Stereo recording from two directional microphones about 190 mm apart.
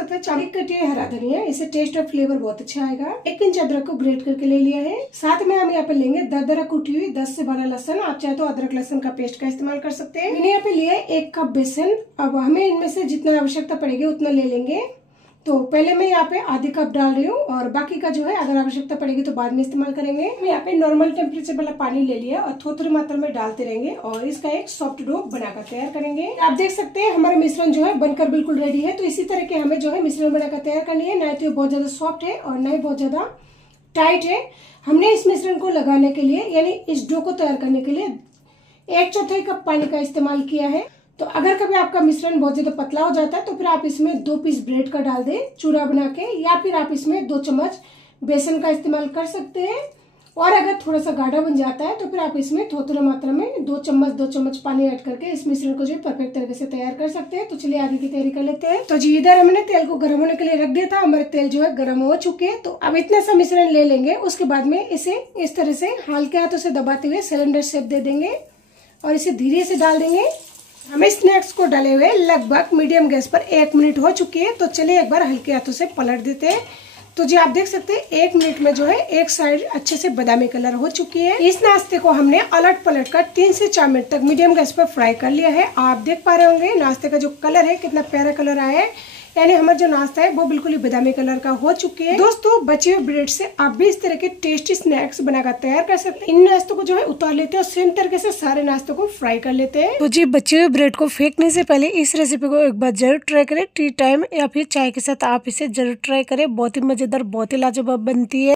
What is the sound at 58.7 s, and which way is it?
A woman's voice, 55° left (ahead or behind).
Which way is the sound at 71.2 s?
55° left (ahead or behind).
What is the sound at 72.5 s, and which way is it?
Speech, 60° left (ahead or behind).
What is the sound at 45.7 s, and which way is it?
A woman's voice, 30° left (ahead or behind).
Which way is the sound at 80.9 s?
60° left (ahead or behind).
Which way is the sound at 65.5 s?
45° left (ahead or behind).